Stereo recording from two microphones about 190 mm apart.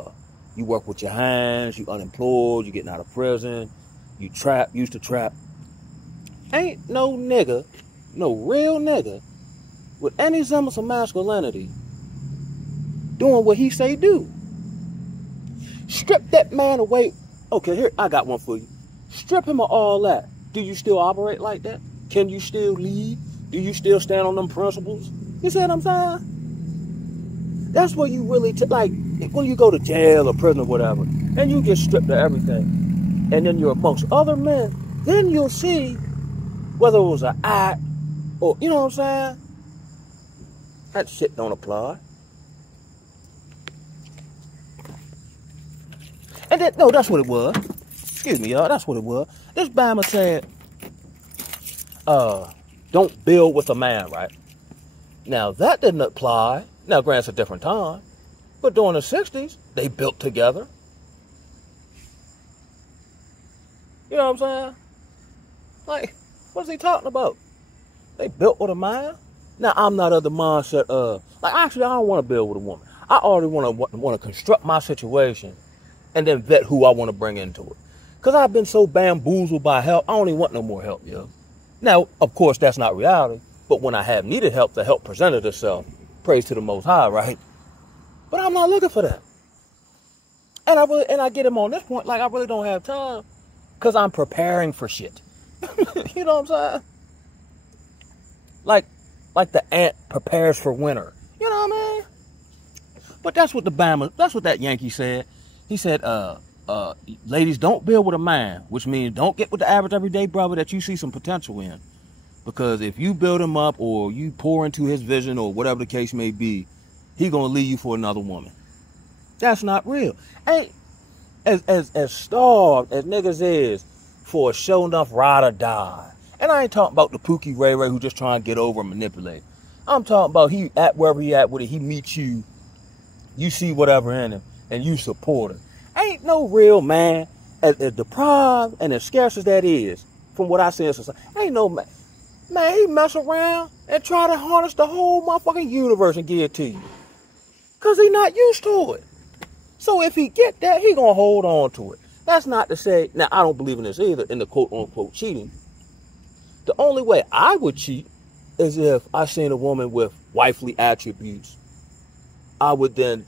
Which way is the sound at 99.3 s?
10° right (ahead or behind).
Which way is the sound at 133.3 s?
20° right (ahead or behind).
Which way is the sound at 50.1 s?
40° right (ahead or behind).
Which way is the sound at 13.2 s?
25° right (ahead or behind).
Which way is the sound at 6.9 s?
25° right (ahead or behind).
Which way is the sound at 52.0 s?
20° right (ahead or behind).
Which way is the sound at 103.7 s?
25° right (ahead or behind).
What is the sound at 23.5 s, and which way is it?
Speech, 25° right (ahead or behind).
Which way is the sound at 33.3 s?
20° right (ahead or behind).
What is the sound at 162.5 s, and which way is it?
Speech, 20° right (ahead or behind).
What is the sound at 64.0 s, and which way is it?
Speech, 10° right (ahead or behind).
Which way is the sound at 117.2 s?
20° right (ahead or behind).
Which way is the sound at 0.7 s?
20° right (ahead or behind).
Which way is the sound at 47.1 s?
Centre (ahead or behind).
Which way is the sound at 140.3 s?
15° right (ahead or behind).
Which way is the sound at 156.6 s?
25° right (ahead or behind).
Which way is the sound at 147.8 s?
10° right (ahead or behind).